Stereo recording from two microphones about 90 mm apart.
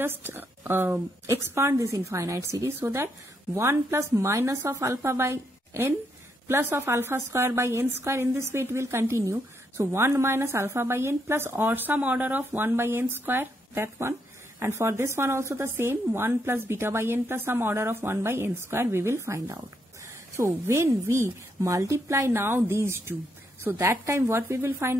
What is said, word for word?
just uh, expand this infinite series so that one plus minus of alpha by n plus of alpha square by n square, in this way it will continue. So one minus alpha by n plus or some order of one by n square, that one. And for this one also the same, one plus beta by n plus some order of one by n square we will find out. So when we multiply now these two, so that time what we will find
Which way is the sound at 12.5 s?
25° right (ahead or behind).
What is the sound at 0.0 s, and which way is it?
A woman's voice, 25° right (ahead or behind).